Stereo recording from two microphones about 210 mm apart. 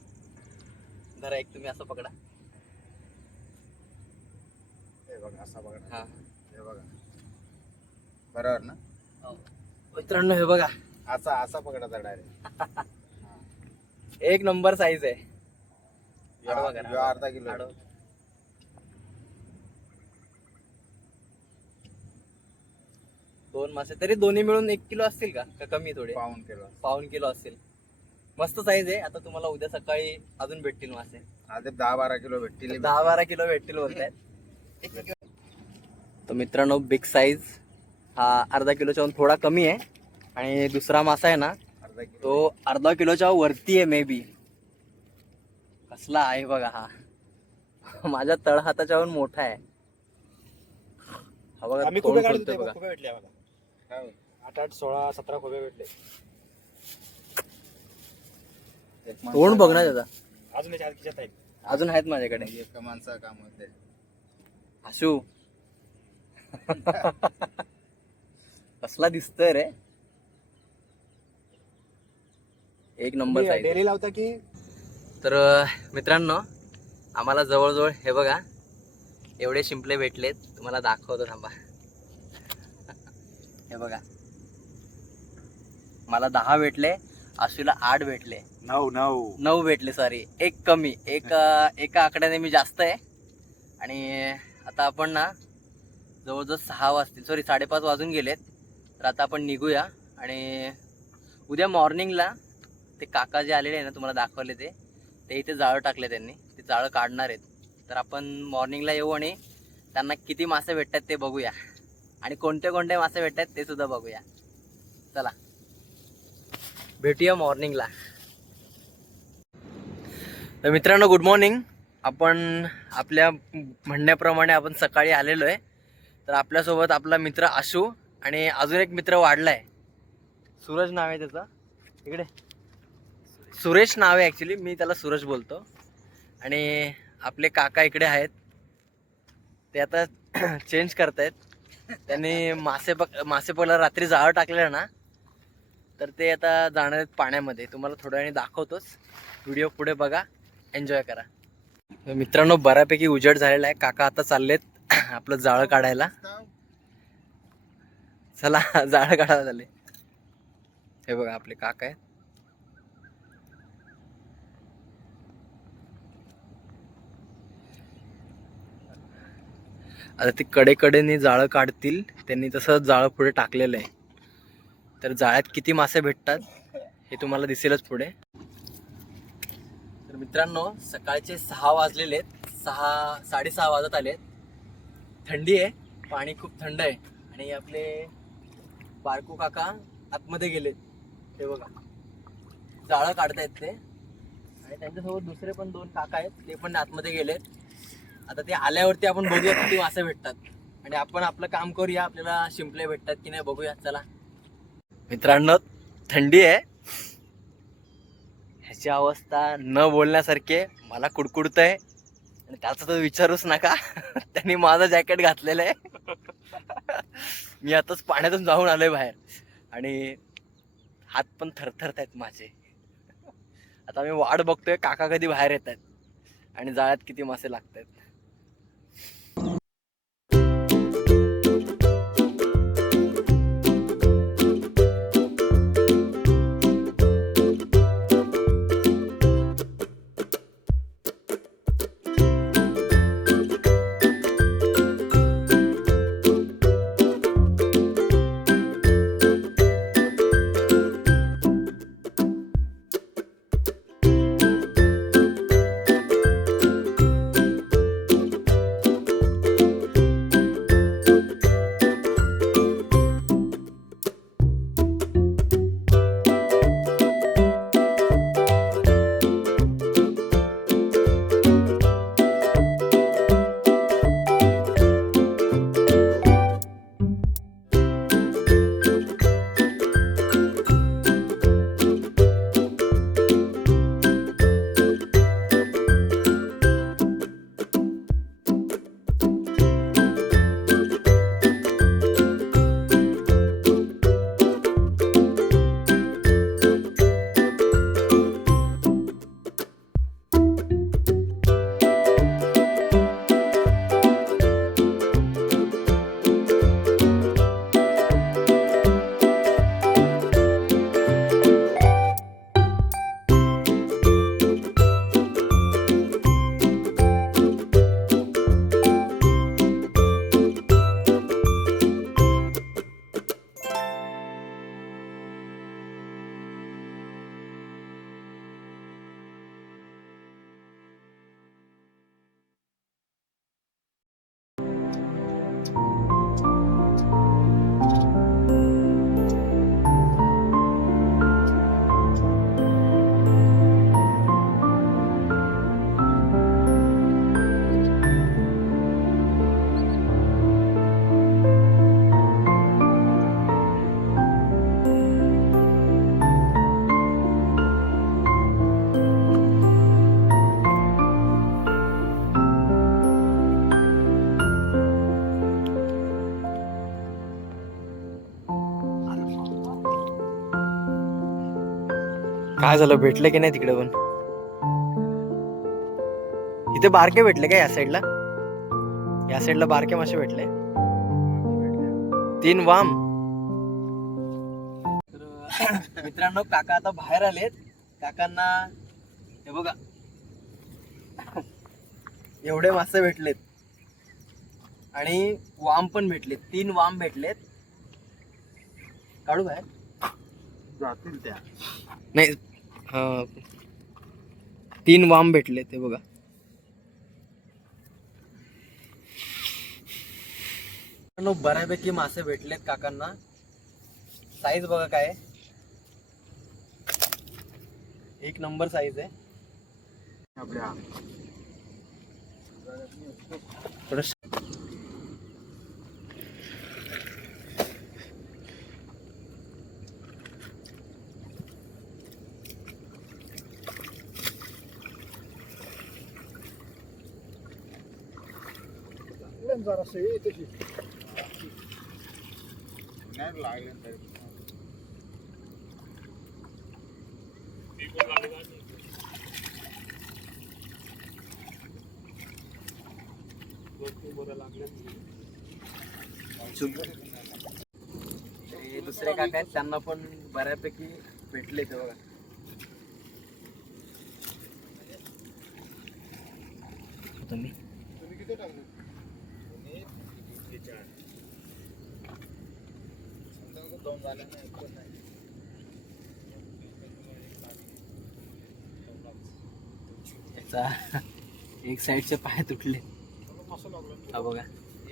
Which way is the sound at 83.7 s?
10° right (ahead or behind).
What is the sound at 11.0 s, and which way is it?
A man's voice, 10° left (ahead or behind).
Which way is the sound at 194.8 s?
10° right (ahead or behind).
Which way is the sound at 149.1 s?
15° left (ahead or behind).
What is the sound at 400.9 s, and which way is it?
Speech, 20° right (ahead or behind).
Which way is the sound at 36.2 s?
5° left (ahead or behind).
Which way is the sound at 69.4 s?
10° left (ahead or behind).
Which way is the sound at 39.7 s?
35° right (ahead or behind).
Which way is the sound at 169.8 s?
5° left (ahead or behind).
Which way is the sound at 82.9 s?
Centre (ahead or behind).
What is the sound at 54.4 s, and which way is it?
Speech, 30° right (ahead or behind).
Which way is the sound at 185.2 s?
Centre (ahead or behind).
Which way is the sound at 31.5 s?
5° left (ahead or behind).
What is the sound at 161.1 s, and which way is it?
Speech, 5° left (ahead or behind).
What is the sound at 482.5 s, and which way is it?
Speech, 35° left (ahead or behind).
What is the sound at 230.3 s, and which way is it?
Music, centre (ahead or behind).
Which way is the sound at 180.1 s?
5° right (ahead or behind).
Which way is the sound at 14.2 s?
10° right (ahead or behind).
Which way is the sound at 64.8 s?
10° left (ahead or behind).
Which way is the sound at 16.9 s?
10° left (ahead or behind).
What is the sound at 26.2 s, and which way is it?
A man's voice, 5° left (ahead or behind).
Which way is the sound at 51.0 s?
10° left (ahead or behind).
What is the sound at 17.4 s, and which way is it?
A man's voice, 5° right (ahead or behind).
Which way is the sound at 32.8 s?
15° right (ahead or behind).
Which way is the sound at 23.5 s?
5° right (ahead or behind).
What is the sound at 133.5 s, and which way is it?
Speech, centre (ahead or behind).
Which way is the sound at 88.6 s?
15° left (ahead or behind).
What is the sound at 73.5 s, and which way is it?
Speech, 30° right (ahead or behind).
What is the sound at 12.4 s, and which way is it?
Speech, 5° right (ahead or behind).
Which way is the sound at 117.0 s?
5° right (ahead or behind).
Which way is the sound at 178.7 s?
20° right (ahead or behind).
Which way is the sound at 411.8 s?
25° left (ahead or behind).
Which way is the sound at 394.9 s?
15° left (ahead or behind).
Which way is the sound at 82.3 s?
20° right (ahead or behind).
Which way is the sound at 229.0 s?
5° right (ahead or behind).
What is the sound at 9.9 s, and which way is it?
A man's voice, 15° right (ahead or behind).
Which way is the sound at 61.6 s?
15° left (ahead or behind).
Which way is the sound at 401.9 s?
5° left (ahead or behind).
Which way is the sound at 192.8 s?
10° right (ahead or behind).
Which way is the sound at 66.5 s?
15° left (ahead or behind).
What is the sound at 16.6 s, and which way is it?
A man's voice, 5° right (ahead or behind).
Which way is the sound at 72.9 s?
10° left (ahead or behind).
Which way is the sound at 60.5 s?
35° right (ahead or behind).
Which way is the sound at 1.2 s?
5° right (ahead or behind).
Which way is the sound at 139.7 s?
5° left (ahead or behind).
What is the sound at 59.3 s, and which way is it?
A man's voice, 15° left (ahead or behind).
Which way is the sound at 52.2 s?
30° right (ahead or behind).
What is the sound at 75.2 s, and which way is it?
Speech, 5° right (ahead or behind).